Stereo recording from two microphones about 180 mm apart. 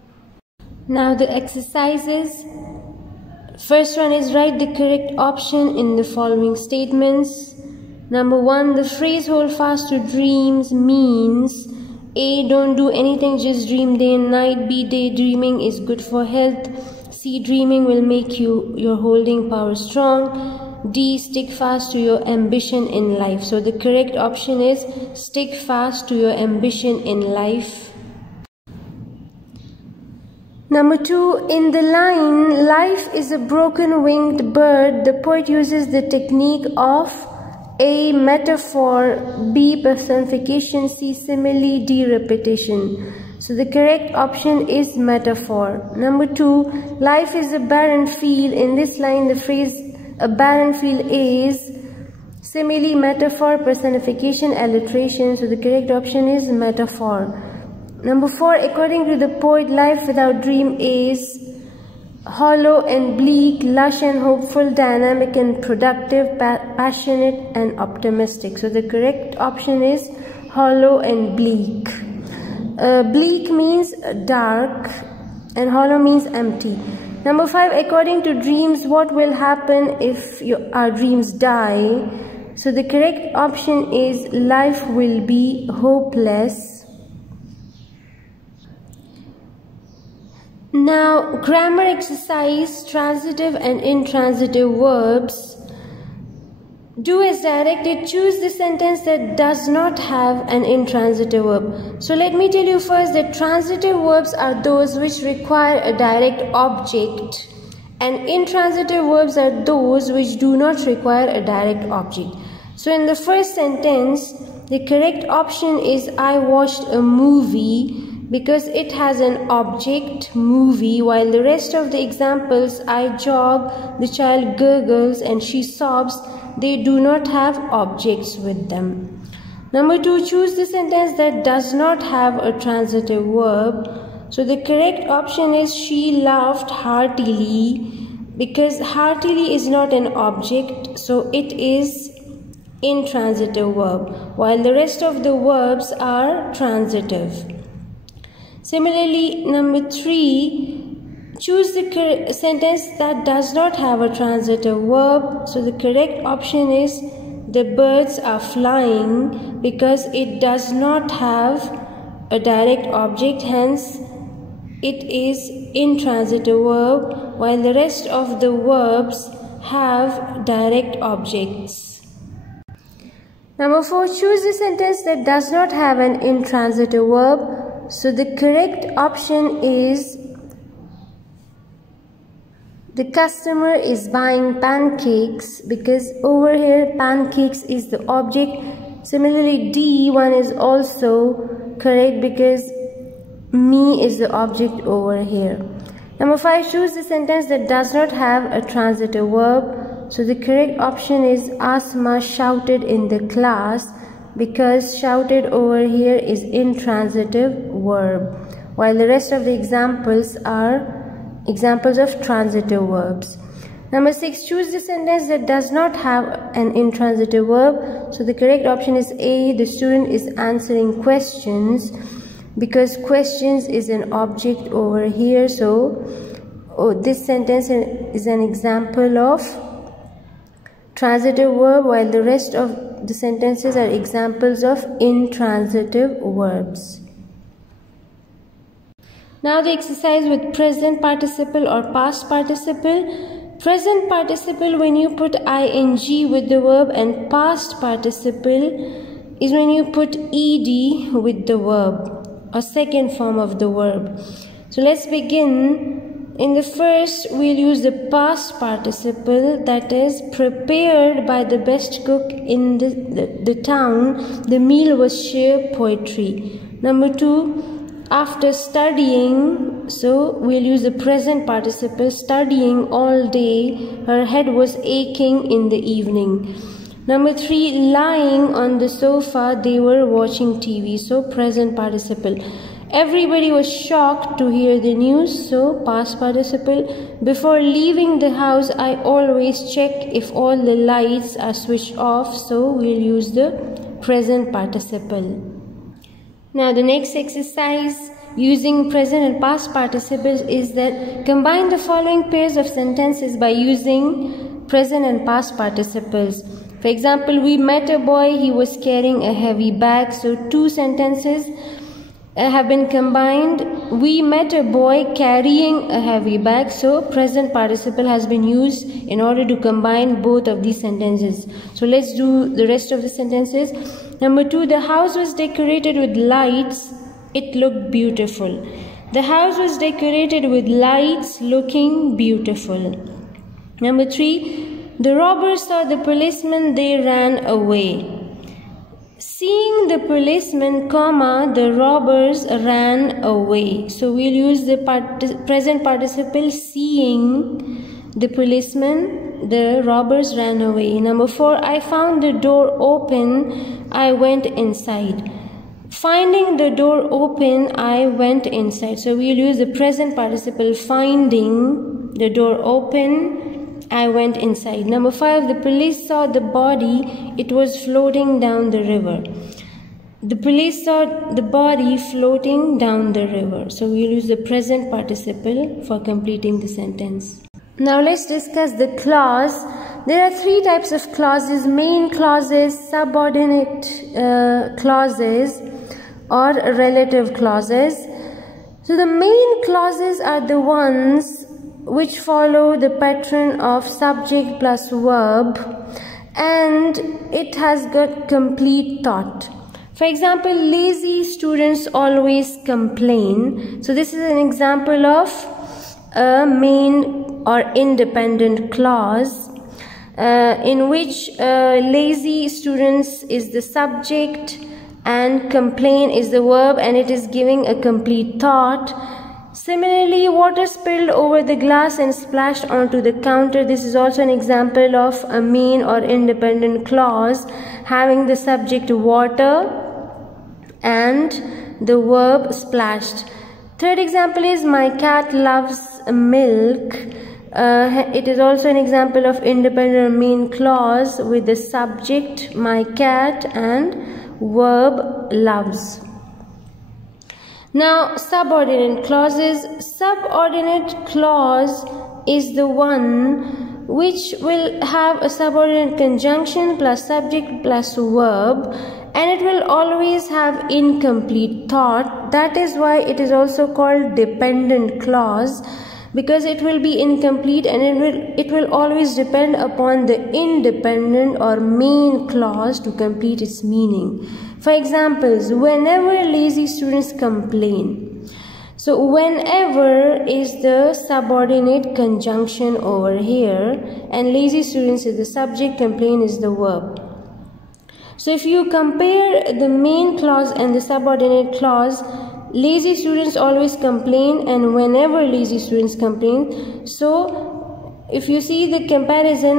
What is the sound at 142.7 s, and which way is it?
A woman's voice, 30° left (ahead or behind).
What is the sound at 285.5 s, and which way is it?
A woman's voice, 25° left (ahead or behind).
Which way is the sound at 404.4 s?
5° left (ahead or behind).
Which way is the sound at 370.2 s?
35° left (ahead or behind).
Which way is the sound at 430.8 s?
10° left (ahead or behind).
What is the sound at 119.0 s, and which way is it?
A woman's voice, 25° left (ahead or behind).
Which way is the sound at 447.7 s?
20° left (ahead or behind).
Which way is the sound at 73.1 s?
15° left (ahead or behind).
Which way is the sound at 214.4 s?
10° left (ahead or behind).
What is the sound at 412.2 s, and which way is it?
A woman's voice, 5° left (ahead or behind).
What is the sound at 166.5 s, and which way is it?
A woman's voice, 30° left (ahead or behind).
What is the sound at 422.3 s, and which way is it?
A woman's voice, 5° left (ahead or behind).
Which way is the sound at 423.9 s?
5° left (ahead or behind).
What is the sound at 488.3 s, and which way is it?
A woman's voice, 30° left (ahead or behind).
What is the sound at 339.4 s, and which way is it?
A woman's voice, 30° left (ahead or behind).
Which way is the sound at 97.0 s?
25° left (ahead or behind).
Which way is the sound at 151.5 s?
30° left (ahead or behind).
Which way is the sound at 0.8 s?
25° left (ahead or behind).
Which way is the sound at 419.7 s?
5° left (ahead or behind).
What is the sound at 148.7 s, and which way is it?
A woman's voice, 30° left (ahead or behind).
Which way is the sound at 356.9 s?
30° left (ahead or behind).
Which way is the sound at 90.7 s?
25° left (ahead or behind).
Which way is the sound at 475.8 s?
20° left (ahead or behind).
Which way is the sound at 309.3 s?
25° left (ahead or behind).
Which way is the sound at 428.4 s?
5° left (ahead or behind).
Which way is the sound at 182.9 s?
20° left (ahead or behind).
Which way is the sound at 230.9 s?
15° left (ahead or behind).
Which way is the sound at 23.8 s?
25° left (ahead or behind).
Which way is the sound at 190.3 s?
10° left (ahead or behind).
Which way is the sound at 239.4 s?
30° left (ahead or behind).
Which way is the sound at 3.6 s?
25° left (ahead or behind).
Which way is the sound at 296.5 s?
30° left (ahead or behind).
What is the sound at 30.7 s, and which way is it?
A woman's voice, 15° left (ahead or behind).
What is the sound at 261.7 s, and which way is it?
A woman's voice, 25° left (ahead or behind).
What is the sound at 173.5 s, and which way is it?
A woman's voice, 15° left (ahead or behind).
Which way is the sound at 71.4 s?
15° left (ahead or behind).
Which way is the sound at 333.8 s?
30° left (ahead or behind).